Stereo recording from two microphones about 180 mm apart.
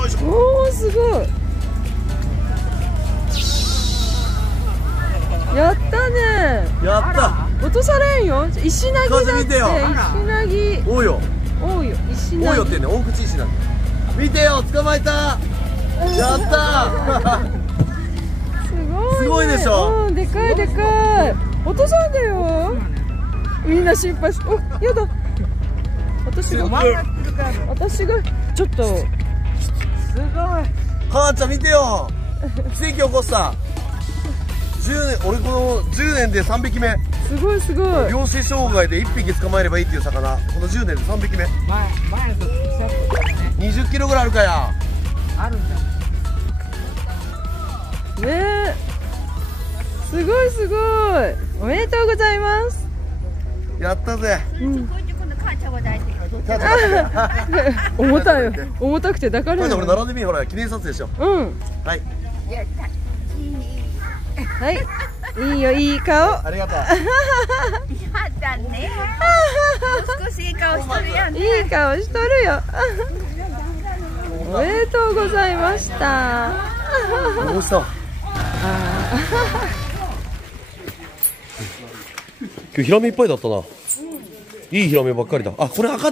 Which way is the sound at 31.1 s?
15° right (ahead or behind).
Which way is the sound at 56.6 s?
5° right (ahead or behind).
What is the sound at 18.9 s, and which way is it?
Speech, 10° right (ahead or behind).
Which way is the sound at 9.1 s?
10° right (ahead or behind).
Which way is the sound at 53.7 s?
5° right (ahead or behind).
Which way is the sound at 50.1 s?
5° right (ahead or behind).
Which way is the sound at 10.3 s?
Centre (ahead or behind).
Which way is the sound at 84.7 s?
Centre (ahead or behind).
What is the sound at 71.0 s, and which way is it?
Speech, 75° left (ahead or behind).